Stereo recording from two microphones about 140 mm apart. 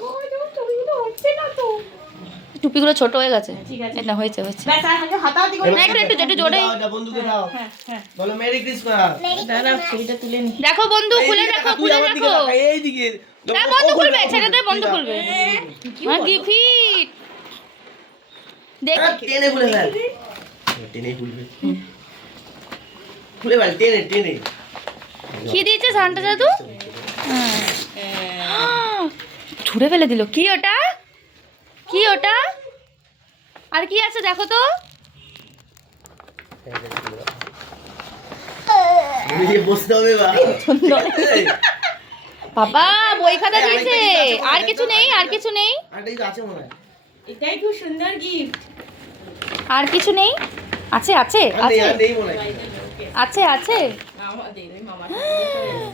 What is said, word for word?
টুপিগুলো ছোট হয়ে গেছে। এটা হয়েছে হয়েছে একটু জোরে দেখো বন্ধু খুলে রাখো খুলে রাখো এইদিকে বন্ধু খুলবে ছেড়ে দে বন্ধু খুলবে গিফট দেখ টেনে খুলে ফেল টেনে খুলবে খুলে ফেল টেনে টেনে কি দিয়েছে সান্টা জাদু ছুঁড়ে ফেলে দিল কি ওটা কি ওটা আর কি আছে দেখো তো বাবা বই খাতা দিয়েছে আর কিছু নেই আর কিছু নেই এটাই খুব সুন্দর গিফট আর কিছু নেই আছে আছে আছে আছে আছে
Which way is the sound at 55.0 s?
15° left (ahead or behind).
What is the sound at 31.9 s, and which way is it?
Speech, 5° right (ahead or behind).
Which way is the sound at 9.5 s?
90° right.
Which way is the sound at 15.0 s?
40° right (ahead or behind).